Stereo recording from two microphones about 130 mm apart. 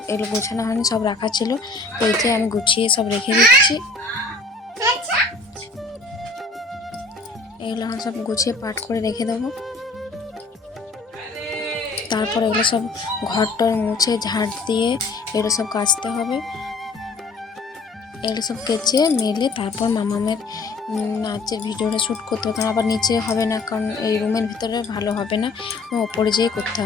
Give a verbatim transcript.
এগুলো গোছানো হয়নি, সব রাখা ছিল। তো এই যে আমি গুছিয়ে সব রেখে দিচ্ছি। এগুলো এখন সব গুছিয়ে পাট করে রেখে দেবো। তারপর এগুলো সব ঘরটর মুছে ঝাঁট দিয়ে এগুলো সব কাচতে হবে। এগুলো সব কেচে মেলে তারপর মামামের নাচের ভিডিওটা শ্যুট করতে হবে, কারণ আবার নিচে হবে না, কারণ এই রুমের ভিতরে ভালো হবে না, ওপরে যেয়ে করতে হবে।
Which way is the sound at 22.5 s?
25° left (ahead or behind).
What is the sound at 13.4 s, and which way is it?
Speech, 30° left (ahead or behind).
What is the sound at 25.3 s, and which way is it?
Speech, 40° left (ahead or behind).